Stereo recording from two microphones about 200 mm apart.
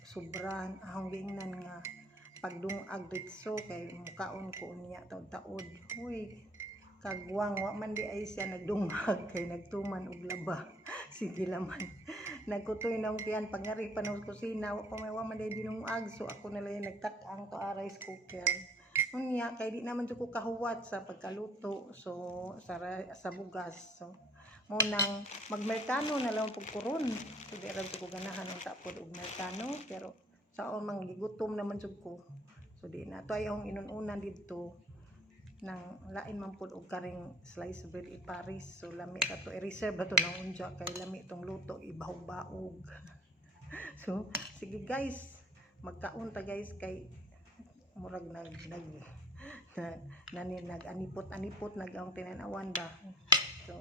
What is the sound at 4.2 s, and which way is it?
Speech, 5° left (ahead or behind).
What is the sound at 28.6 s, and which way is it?
Speech, 40° left (ahead or behind).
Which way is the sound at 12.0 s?
5° left (ahead or behind).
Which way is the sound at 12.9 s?
5° left (ahead or behind).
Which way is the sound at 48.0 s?
5° right (ahead or behind).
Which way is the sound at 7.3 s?
Centre (ahead or behind).